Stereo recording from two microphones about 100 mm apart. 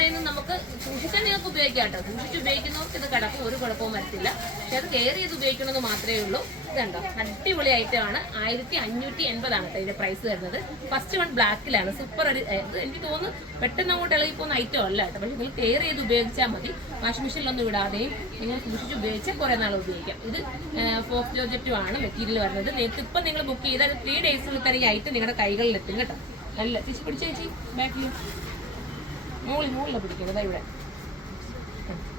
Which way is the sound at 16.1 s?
55° right (ahead or behind).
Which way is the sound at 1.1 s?
50° right (ahead or behind).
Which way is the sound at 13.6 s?
55° right (ahead or behind).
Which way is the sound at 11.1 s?
55° right (ahead or behind).